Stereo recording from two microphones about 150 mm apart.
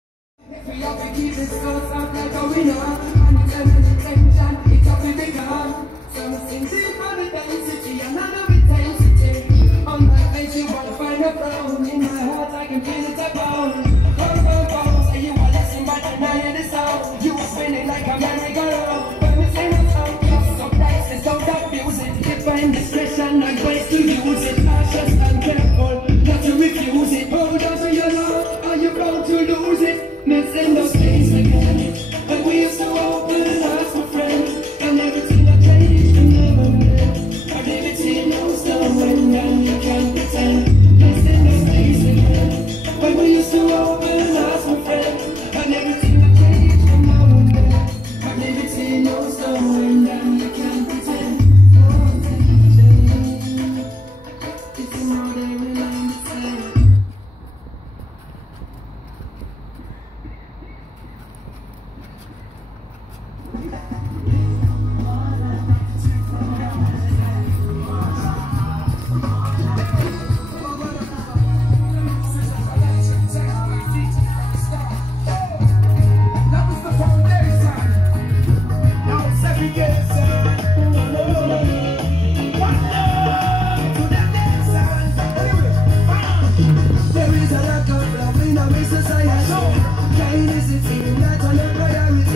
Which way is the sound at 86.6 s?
40° right (ahead or behind).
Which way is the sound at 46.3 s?
60° right (ahead or behind).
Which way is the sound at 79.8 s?
40° right (ahead or behind).